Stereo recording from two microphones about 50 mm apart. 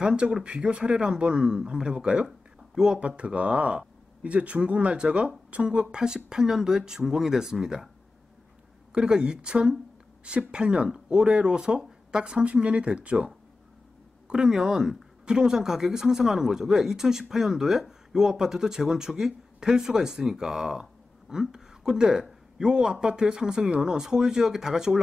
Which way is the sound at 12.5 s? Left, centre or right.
Right.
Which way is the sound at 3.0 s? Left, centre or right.
Right.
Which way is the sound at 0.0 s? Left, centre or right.
Centre.